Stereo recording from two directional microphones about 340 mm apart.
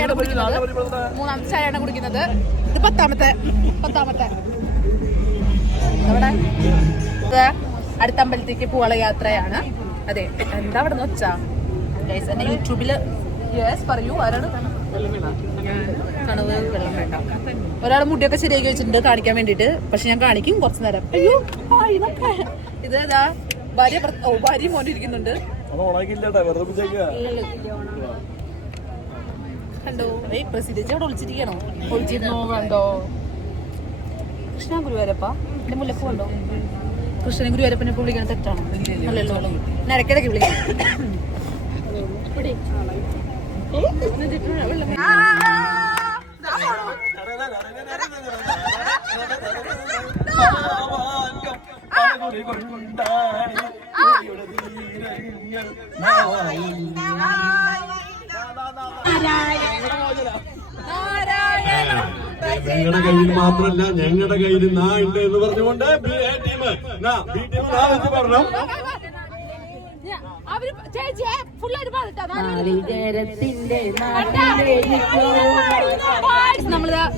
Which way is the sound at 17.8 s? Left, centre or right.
Centre.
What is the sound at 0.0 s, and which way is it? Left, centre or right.
Speech, centre.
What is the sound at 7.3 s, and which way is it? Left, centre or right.
Speech, centre.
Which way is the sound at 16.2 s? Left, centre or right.
Centre.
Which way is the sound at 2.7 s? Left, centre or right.
Right.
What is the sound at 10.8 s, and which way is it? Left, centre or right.
Speech, centre.